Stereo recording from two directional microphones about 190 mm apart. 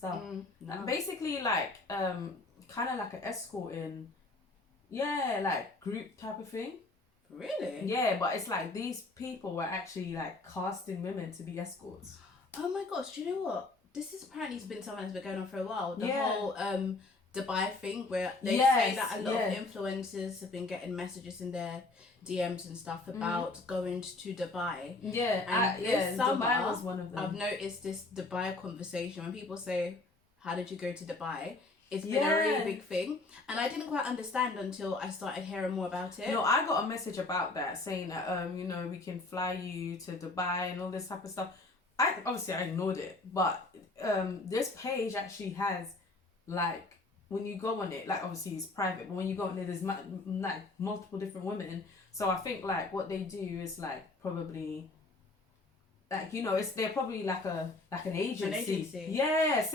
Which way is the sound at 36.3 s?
15° left (ahead or behind).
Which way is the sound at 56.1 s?
15° left (ahead or behind).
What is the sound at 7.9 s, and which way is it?
A woman's voice, 15° left (ahead or behind).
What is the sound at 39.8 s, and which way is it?
Speech, 15° left (ahead or behind).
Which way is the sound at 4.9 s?
15° left (ahead or behind).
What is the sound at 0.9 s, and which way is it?
A woman's voice, 20° left (ahead or behind).